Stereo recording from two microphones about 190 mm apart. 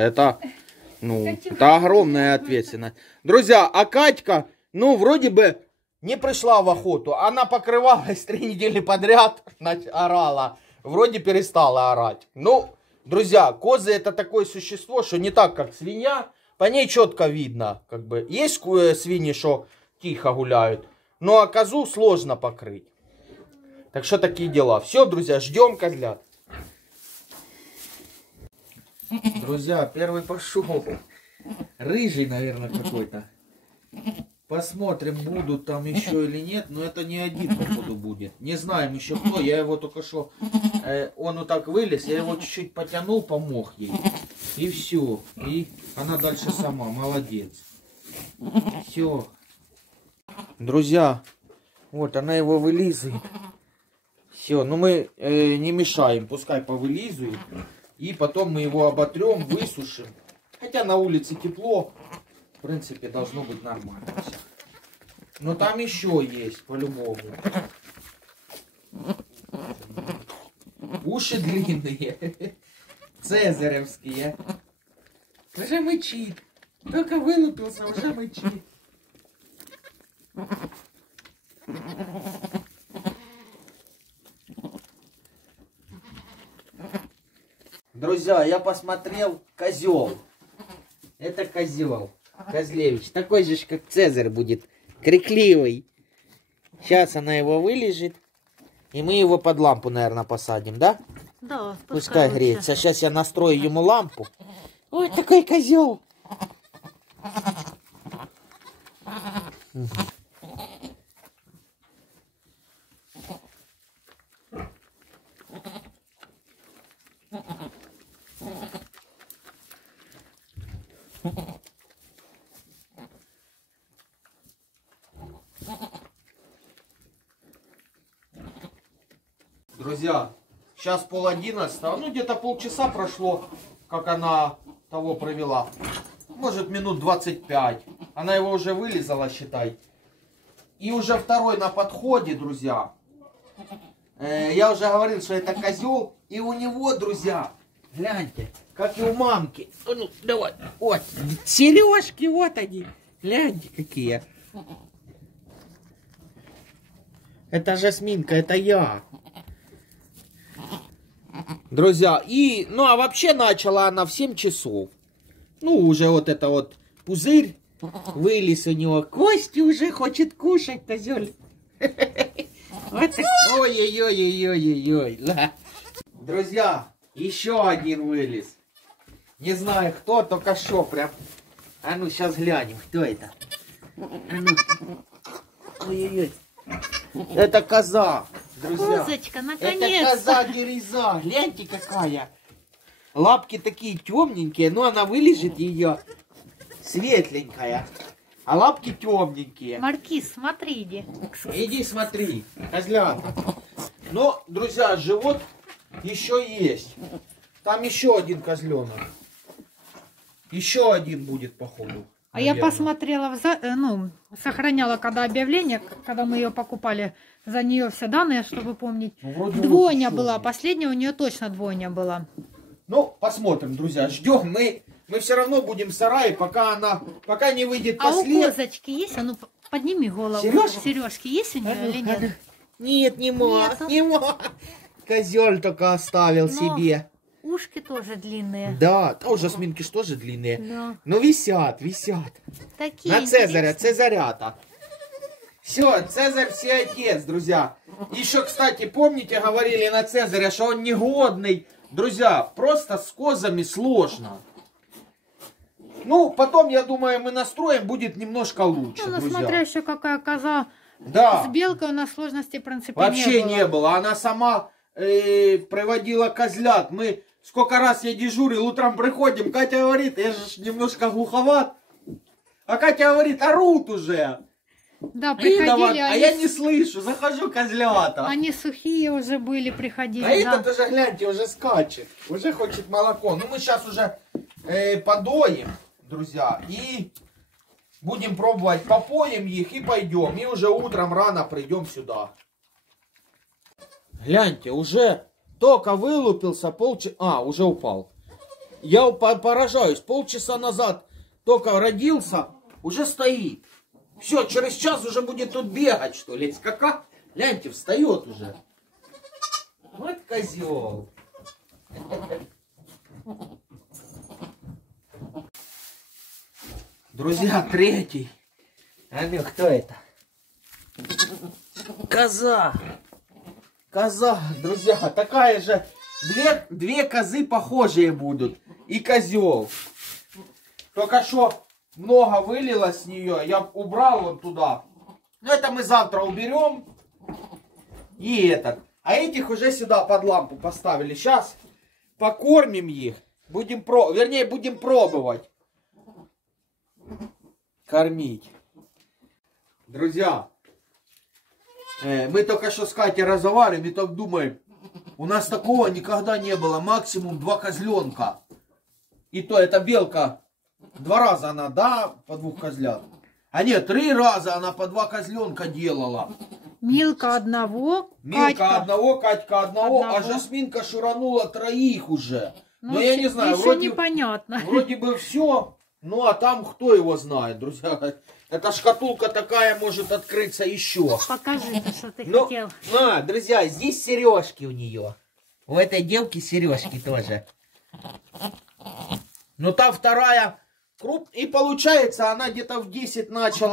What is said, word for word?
Это, ну, это огромная ответственность. Друзья, а Катька, ну, вроде бы не пришла в охоту. Она покрывалась три недели подряд, орала. Вроде перестала орать. Ну, друзья, козы это такое существо, что не так, как свинья. По ней четко видно, как бы. Есть свиньи, что тихо гуляют. Ну, а козу сложно покрыть. Так что такие дела. Все, друзья, ждем козлят. Друзья, первый пошел. Рыжий, наверное, какой-то. Посмотрим, будут там еще или нет. Но это не один, походу, будет. Не знаем еще кто. Я его только что... Э, он вот так вылез. Я его чуть-чуть потянул, помог ей. И все. И она дальше сама. Молодец. Все. Друзья, вот она его вылизывает. Все. Ну мы э, не мешаем. Пускай повылизывает. И потом мы его оботрем, высушим. Хотя на улице тепло. В принципе, должно быть нормально все. Но там еще есть, по-любому. Уши длинные. Цезаревские. Уже мычит. Только вылупился, уже мычит. Друзья, я посмотрел, козел. Это козел. Козлевич. Такой же, как Цезарь будет. Крикливый. Сейчас она его вылежит. И мы его под лампу, наверное, посадим, да? Да. Пускай греется. Сейчас я настрою ему лампу. Ой, такой козел. Друзья, сейчас пол одиннадцатого, ну где-то полчаса прошло, как она того провела. Может минут двадцать пять. Она его уже вылизала, считай. И уже второй на подходе, друзья. Э, я уже говорил, что это козел. И у него, друзья, гляньте, как и у мамки. Ну, давай, вот, сережки, вот они. Гляньте, какие. Это Жасминка, это я. Друзья, и, ну а вообще начала она в семь часов. Ну, уже вот это вот пузырь вылез у него. Кости уже хочет кушать, козёль. Ой-ой-ой-ой-ой-ой-ой. Друзья, еще один вылез. Не знаю кто, только что прям. А ну, сейчас глянем, кто это. Ой-ой-ой. Это коза, друзья. Козочка, наконец-то. Это коза Гереза. Гляньте, какая. Лапки такие темненькие, но она вылежит ее светленькая. А лапки темненькие. Маркиз, смотри, иди. Иди смотри, козлята. Но, друзья, живот еще есть. Там еще один козленок. Еще один будет, походу. А наверное. Я посмотрела, ну, сохраняла, когда объявление, когда мы ее покупали, за нее все данные, чтобы помнить. Ну, двойня вот была, последняя у нее точно двойня была. Ну, посмотрим, друзья, ждем. Мы, мы все равно будем в сарае, пока она, пока не выйдет послед... А у козочки есть? А ну, подними голову. Сережки, Сережки есть у нее а, или нет? Нет, не мог, не мог. Козел только оставил но... себе. Ушки тоже длинные. Да, а у Жасминки что же длинные? Да. Ну висят, висят. Такие на Цезаря, интересные. Цезарята. Все, Цезарь всеотец, друзья. Еще, кстати, помните, говорили на Цезаря, что он негодный. Друзья, просто с козами сложно. Ну, потом, я думаю, мы настроим, будет немножко лучше, ну, друзья. Смотря еще какая коза. Да. С белкой у нас сложности, в принципе, вообще не было. не было. Она сама э, приводила козлят. Мы сколько раз я дежурил, утром приходим, Катя говорит, я же немножко глуховат. А Катя говорит, орут уже. Да, приходили. Давай, а я не слышу, захожу козлята. Они сухие уже были, приходили. А да. Этот уже, гляньте, уже скачет. Уже хочет молоко. Ну, мы сейчас уже э, подоим, друзья. И будем пробовать, попоим их и пойдем. И уже утром рано придем сюда. Гляньте, уже только вылупился полчаса... А, уже упал. Я поражаюсь. Полчаса назад только родился, уже стоит. Все, через час уже будет тут бегать, что ли. Скакать. Гляньте, встает уже. Вот козел. Друзья, третий. А ну, кто это? Коза. Коза, друзья, такая же. Две, две козы похожие будут. И козел. Только что много вылилось с нее. Я убрал вот туда. Но это мы завтра уберем. И этот. А этих уже сюда под лампу поставили. Сейчас покормим их. Будем про... Вернее, будем пробовать. Кормить. Друзья. Э, мы только что с Катей разговариваем и так думаем. У нас такого никогда не было. Максимум два козленка. И то эта белка. Два раза она, да, по двух козлят. А нет, три раза она по два козленка делала. Милка одного, Милка Катька. одного, Катька одного, одного, а Жасминка шуранула троих уже. Ну, но я не знаю, вроде, непонятно. вроде бы все. Ну а там кто его знает, друзья. Эта шкатулка такая может открыться еще. Покажи, что ты ну, хотел. А, друзья, здесь сережки у нее. У этой девки сережки тоже. Но та вторая... И получается, она где-то в десять начала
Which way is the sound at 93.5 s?
50° left (ahead or behind).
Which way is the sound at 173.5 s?
25° left (ahead or behind).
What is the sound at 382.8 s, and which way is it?
Speech, 35° left (ahead or behind).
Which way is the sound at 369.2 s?
60° left (ahead or behind).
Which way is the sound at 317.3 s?
5° left (ahead or behind).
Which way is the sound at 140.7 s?
25° left (ahead or behind).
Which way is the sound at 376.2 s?
40° left (ahead or behind).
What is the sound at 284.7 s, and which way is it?
Speech, 55° right (ahead or behind).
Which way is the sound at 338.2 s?
10° left (ahead or behind).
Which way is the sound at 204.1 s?
30° left (ahead or behind).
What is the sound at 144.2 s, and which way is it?
Speech, centre (ahead or behind).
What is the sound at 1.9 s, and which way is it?
Speech, 10° right (ahead or behind).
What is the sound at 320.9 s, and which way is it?
Goat, 20° left (ahead or behind).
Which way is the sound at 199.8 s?
5° right (ahead or behind).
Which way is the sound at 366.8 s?
15° left (ahead or behind).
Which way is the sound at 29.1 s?
55° left (ahead or behind).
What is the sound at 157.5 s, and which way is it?
Speech, 35° left (ahead or behind).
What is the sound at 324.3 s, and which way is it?
Speech, 20° left (ahead or behind).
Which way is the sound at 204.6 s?
15° left (ahead or behind).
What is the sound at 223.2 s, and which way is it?
Speech, 40° right (ahead or behind).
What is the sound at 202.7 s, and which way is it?
Speech, 35° left (ahead or behind).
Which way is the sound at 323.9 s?
15° left (ahead or behind).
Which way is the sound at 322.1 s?
55° left (ahead or behind).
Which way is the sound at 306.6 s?
65° left (ahead or behind).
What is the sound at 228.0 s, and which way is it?
A woman's voice, 5° right (ahead or behind).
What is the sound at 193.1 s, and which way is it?
Speech, 35° left (ahead or behind).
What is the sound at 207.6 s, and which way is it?
Speech, 55° right (ahead or behind).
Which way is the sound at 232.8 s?
55° right (ahead or behind).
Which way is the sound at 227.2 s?
50° right (ahead or behind).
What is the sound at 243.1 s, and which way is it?
Speech, 50° right (ahead or behind).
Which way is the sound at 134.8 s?
10° left (ahead or behind).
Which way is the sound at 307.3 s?
40° left (ahead or behind).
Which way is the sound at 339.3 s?
60° left (ahead or behind).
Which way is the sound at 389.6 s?
50° left (ahead or behind).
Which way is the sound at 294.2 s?
35° left (ahead or behind).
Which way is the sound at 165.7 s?
40° left (ahead or behind).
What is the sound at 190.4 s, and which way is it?
Speech, 25° left (ahead or behind).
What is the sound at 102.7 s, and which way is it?
Speech, 30° left (ahead or behind).